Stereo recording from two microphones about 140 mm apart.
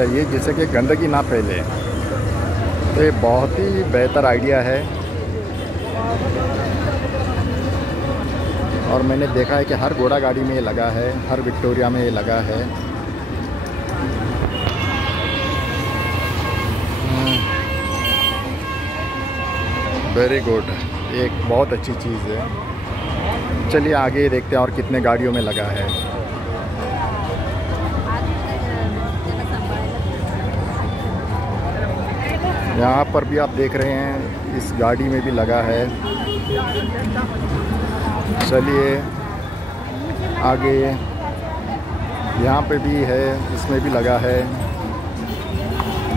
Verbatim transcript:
ये जैसे कि गंदगी ना फैले, तो ये बहुत ही बेहतर आइडिया है। और मैंने देखा है कि हर घोड़ा गाड़ी में ये लगा है, हर विक्टोरिया में ये लगा है। वेरी गुड, एक बहुत अच्छी चीज़ है। चलिए आगे देखते हैं और कितने गाड़ियों में लगा है। यहाँ पर भी आप देख रहे हैं इस गाड़ी में भी लगा है। चलिए आगे, यहाँ पे भी है, इसमें भी लगा है।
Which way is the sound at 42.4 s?
20° left (ahead or behind).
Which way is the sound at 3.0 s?
10° left (ahead or behind).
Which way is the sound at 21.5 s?
10° left (ahead or behind).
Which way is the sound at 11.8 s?
30° left (ahead or behind).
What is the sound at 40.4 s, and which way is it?
Speech, 10° left (ahead or behind).